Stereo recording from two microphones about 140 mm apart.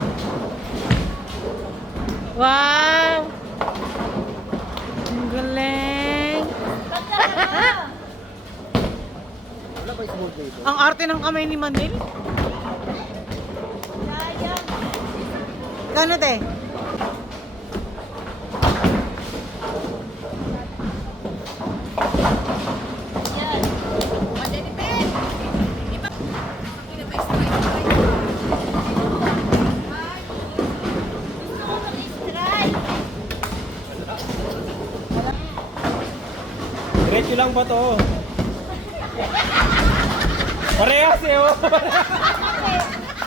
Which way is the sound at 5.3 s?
10° right (ahead or behind).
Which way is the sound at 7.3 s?
Centre (ahead or behind).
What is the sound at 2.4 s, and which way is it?
Child singing, 5° right (ahead or behind).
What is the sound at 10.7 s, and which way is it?
Speech, 10° right (ahead or behind).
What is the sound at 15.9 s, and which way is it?
Speech, 20° right (ahead or behind).